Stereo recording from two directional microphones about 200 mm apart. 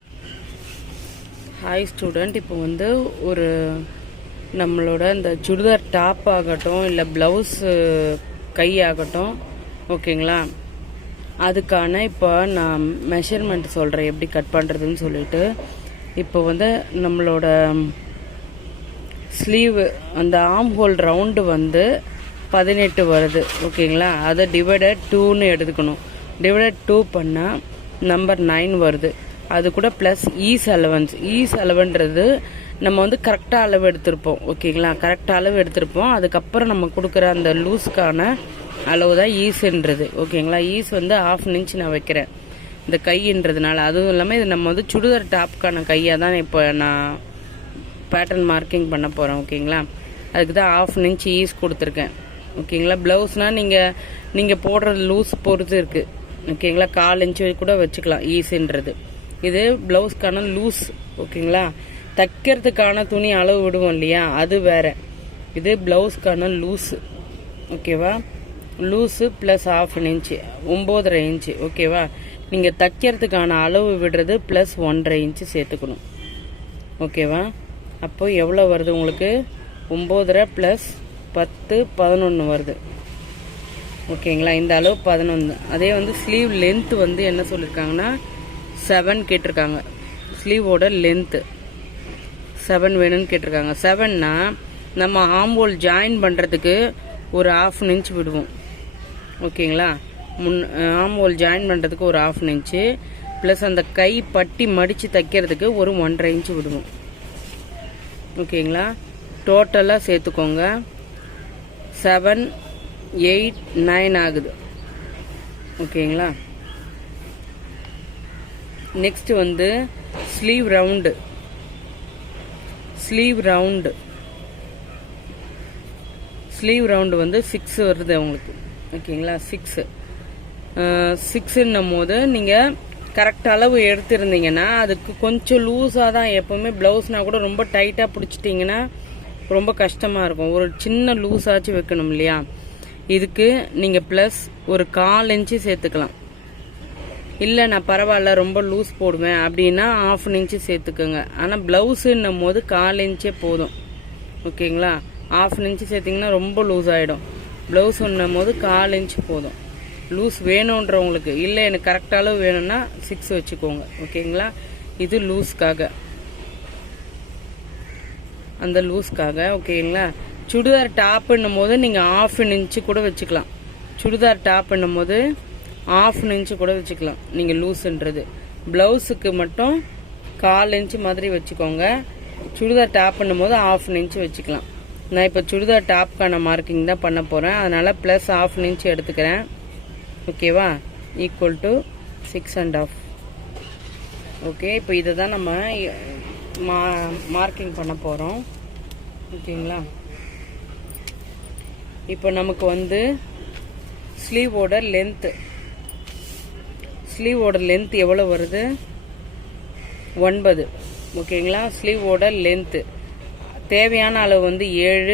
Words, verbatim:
Hi student, இப்போ வந்து ஒரு நம்மளோட இந்த சுடிதார் டாப் ஆகட்டும் இல்லை ப்ளவுஸு கை ஆகட்டும், ஓகேங்களா, அதுக்கான இப்போ நான் மெஷர்மெண்ட் சொல்கிறேன் எப்படி கட் பண்ணுறதுன்னு சொல்லிட்டு. இப்போ வந்து நம்மளோட ஸ்லீவு அந்த ஆர்ம் ஹோல் ரவுண்டு வந்து பதினெட்டு வருது, ஓகேங்களா. அதை டிவைடட் டூன்னு எடுத்துக்கணும். டிவைடட் டூ பண்ணால் நம்பர் நைன் வருது. அது கூட ப்ளஸ் ஈஸ் அலவன்ஸ். ஈஸ் அலவன்றது நம்ம வந்து கரெக்டாக அளவு எடுத்திருப்போம், ஓகேங்களா. கரெக்டாக அளவு எடுத்திருப்போம். அதுக்கப்புறம் நம்ம கொடுக்குற அந்த லூஸ்க்கான அளவு தான் ஈஸுன்றது, ஓகேங்களா. ஈஸ் வந்து ஆஃப் இன்ச் நான் வைக்கிறேன் இந்த கைன்றதுனால. அதுவும் இல்லாமல் இது நம்ம வந்து சுடிதார் டாப்புக்கான கையாக தான் இப்போ நான் பேட்டர்ன் மார்க்கிங் பண்ண போகிறேன், ஓகேங்களா. அதுக்கு தான் ஆஃப் இன்ச் ஈஸ் கொடுத்துருக்கேன், ஓகேங்களா. ப்ளவுஸ்னால் நீங்கள் நீங்கள் போடுறது லூஸ் பொறுத்து இருக்குது, ஓகேங்களா. கால் இன்ச்சு கூட வச்சுக்கலாம் ஈஸுன்றது. இது ப்ளவுஸ்க்கான லூஸ், ஓகேங்களா. தைக்கிறதுக்கான துணி அளவு விடுவோம் இல்லையா, அது வேற. இது ப்ளவுஸ்க்கான லூஸு, ஓகேவா. லூஸு ப்ளஸ் ஆஃப் இன்ச்சு ஒம்போதரை இன்ச்சு, ஓகேவா. நீங்கள் தைக்கிறதுக்கான அளவு விடுறது ப்ளஸ் ஒன்றரை இன்ச்சு சேர்த்துக்கணும், ஓகேவா. அப்போ எவ்வளோ வருது உங்களுக்கு? ஒம்போதரை ப்ளஸ் பத்து பதினொன்று வருது, ஓகேங்களா. இந்த அளவு பதினொன்று. அதே வந்து ஸ்லீவ் லென்த்து வந்து என்ன சொல்லியிருக்காங்கன்னா செவன் கேட்டிருக்காங்க. ஸ்லீவோட லென்த்து செவன் வேணும்னு கேட்டிருக்காங்க. செவன்னா நம்ம ஆம்போல் ஜாயின் பண்ணுறதுக்கு ஒரு ஆஃப் இன்ச் விடுவோம், ஓகேங்களா. முன் ஆம்போல் ஜாயின் பண்ணுறதுக்கு ஒரு ஆஃப் இன்ச்சு ப்ளஸ் அந்த கை பட்டி மடித்து தைக்கிறதுக்கு ஒரு ஒன்றரை இன்ச்சு விடுவோம், ஓகேங்களா. டோட்டலாக சேர்த்துக்கோங்க. செவன் எயிட் நைன் ஆகுது, ஓகேங்களா. நெக்ஸ்ட் வந்து sleeve round. Sleeve round sleeve round வந்து சிக்ஸ் வருது உங்களுக்கு, ஓகேங்களா. சிக்ஸு சிக்ஸுன்னும் போது நீங்கள் கரெக்ட் அளவு எடுத்திருந்தீங்கன்னா அதுக்கு கொஞ்சம் லூஸாக தான் எப்போவுமே. ப்ளவுஸ்னால் கூட ரொம்ப டைட்டாக பிடிச்சிட்டிங்கன்னா ரொம்ப கஷ்டமாக இருக்கும். ஒரு சின்ன லூஸாச்சும் வைக்கணும் இல்லையா. இதுக்கு நீங்கள் ப்ளஸ் ஒரு கால் இன்ச்சு சேர்த்துக்கலாம். இல்லை நான் பரவாயில்ல ரொம்ப லூஸ் போடுவேன் அப்படின்னா ஆஃப் இன்ச்சு சேர்த்துக்கோங்க. ஆனால் ப்ளவுஸுன்னும் போது கால் இன்ச்சே போதும், ஓகேங்களா. ஆஃப் இன்ச்சு சேர்த்திங்கன்னா ரொம்ப லூஸ் ஆகிடும். ப்ளவுஸுன்னும் போது கால் இன்ச்சு போதும். லூஸ் வேணுன்றவங்களுக்கு, இல்லை எனக்கு கரெக்ட் அளவு வேணும்னா சிக்ஸ் வச்சுக்கோங்க, ஓகேங்களா. இது லூஸ்க்காக, அந்த லூஸ்க்காக, ஓகேங்களா. சுடிதார் டாப்புன்னும் போது நீங்கள் ஆஃப் இன்ச்சு கூட வச்சுக்கலாம். சுடிதார் டாப்புன்னும் போது ஆஃப் இன்ச்சு கூட வச்சுக்கலாம் நீங்கள் லூஸுன்றது. ப்ளவுஸுக்கு மட்டும் கால் இன்ச்சு மாதிரி வச்சுக்கோங்க. சுடிதார் டாப்புன்னும் போது ஆஃப் இன்ச்சு வச்சுக்கலாம். நான் இப்போ சுடிதார் டாப்புக்கான மார்க்கிங் தான் பண்ண போகிறேன். அதனால் ப்ளஸ் ஆஃப் இன்ச்சு எடுத்துக்கிறேன், ஓகேவா. Equal to six and half, okay. இப்போ இதை தான் நம்ம மா மார்க்கிங் பண்ண போகிறோம், ஓகேங்களா. இப்போ நமக்கு வந்து ஸ்லீவோட லென்த்து ஸ்லீவோட லென்த் எவ்வளோ வருது? ஒன்பது, ஓகேங்களா. ஸ்லீவோட லென்த்து தேவையான அளவு வந்து ஏழு.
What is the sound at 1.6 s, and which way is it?
Speech, 50° left (ahead or behind).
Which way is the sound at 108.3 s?
45° left (ahead or behind).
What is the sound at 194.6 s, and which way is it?
Speech, 45° left (ahead or behind).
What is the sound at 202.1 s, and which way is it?
Speech, 45° left (ahead or behind).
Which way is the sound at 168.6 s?
45° left (ahead or behind).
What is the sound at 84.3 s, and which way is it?
Speech, 40° left (ahead or behind).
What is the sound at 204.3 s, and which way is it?
Speech, 45° left (ahead or behind).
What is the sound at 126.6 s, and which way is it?
Speech, 50° left (ahead or behind).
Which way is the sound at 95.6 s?
50° left (ahead or behind).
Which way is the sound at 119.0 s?
45° left (ahead or behind).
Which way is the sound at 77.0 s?
40° left (ahead or behind).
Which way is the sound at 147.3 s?
45° left (ahead or behind).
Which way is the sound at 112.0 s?
50° left (ahead or behind).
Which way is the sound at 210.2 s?
45° left (ahead or behind).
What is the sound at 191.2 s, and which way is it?
Speech, 45° left (ahead or behind).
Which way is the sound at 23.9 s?
45° left (ahead or behind).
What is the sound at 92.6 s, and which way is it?
Speech, 50° left (ahead or behind).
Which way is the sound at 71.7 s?
40° left (ahead or behind).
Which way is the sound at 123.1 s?
50° left (ahead or behind).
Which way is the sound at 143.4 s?
50° left (ahead or behind).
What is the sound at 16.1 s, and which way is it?
Speech, 40° left (ahead or behind).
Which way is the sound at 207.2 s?
45° left (ahead or behind).